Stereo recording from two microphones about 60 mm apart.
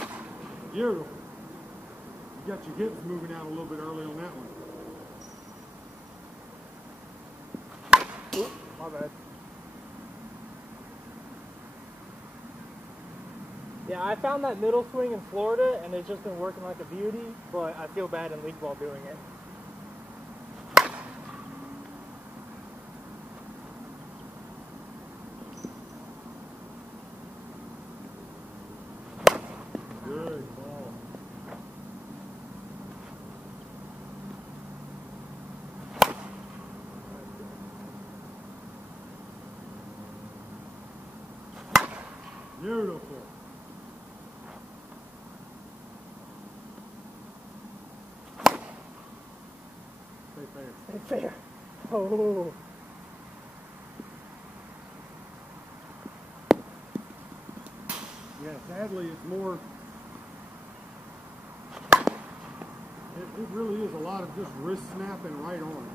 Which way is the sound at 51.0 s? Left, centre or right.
Centre.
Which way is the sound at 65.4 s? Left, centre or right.
Centre.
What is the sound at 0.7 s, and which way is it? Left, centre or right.
Speech, centre.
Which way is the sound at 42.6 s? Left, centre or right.
Centre.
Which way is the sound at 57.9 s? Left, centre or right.
Centre.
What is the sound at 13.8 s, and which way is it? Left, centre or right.
Speech, centre.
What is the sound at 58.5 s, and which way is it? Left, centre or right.
Speech, centre.